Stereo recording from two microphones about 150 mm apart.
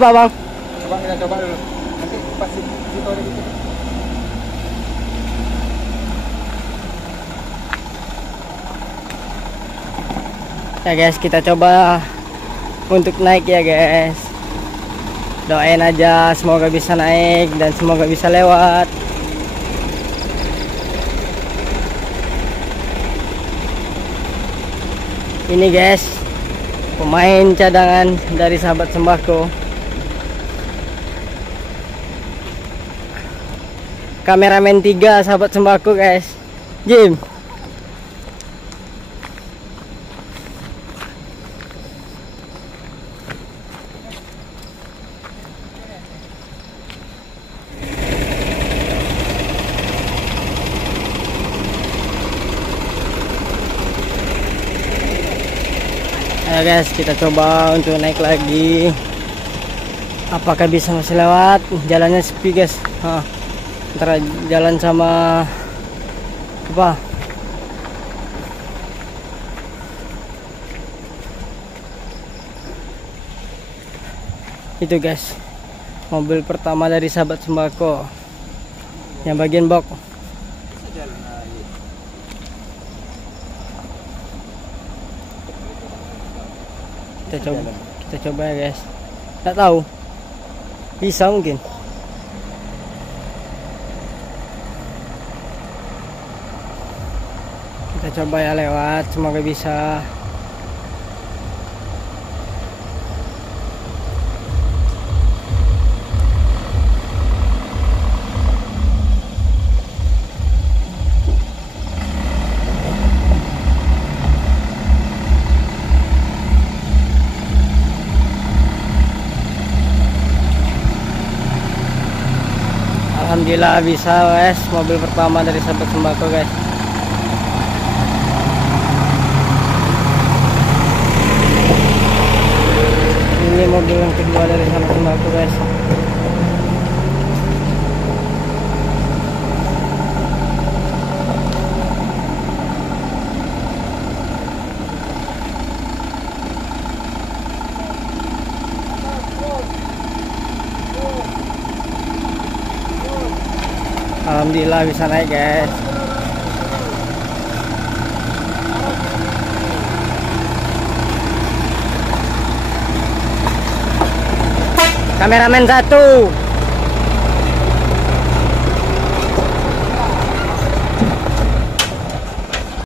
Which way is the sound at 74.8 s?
10° right (ahead or behind).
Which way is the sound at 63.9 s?
5° right (ahead or behind).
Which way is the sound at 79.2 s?
10° right (ahead or behind).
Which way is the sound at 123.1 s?
Centre (ahead or behind).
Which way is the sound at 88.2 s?
5° right (ahead or behind).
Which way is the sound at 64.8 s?
10° right (ahead or behind).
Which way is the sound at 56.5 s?
10° right (ahead or behind).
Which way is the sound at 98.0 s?
5° right (ahead or behind).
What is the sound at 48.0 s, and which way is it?
Engine, 75° right (ahead or behind).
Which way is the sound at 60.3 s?
Centre (ahead or behind).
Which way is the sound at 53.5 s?
35° right (ahead or behind).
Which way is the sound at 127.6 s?
Centre (ahead or behind).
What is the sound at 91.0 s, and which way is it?
Speech, 15° right (ahead or behind).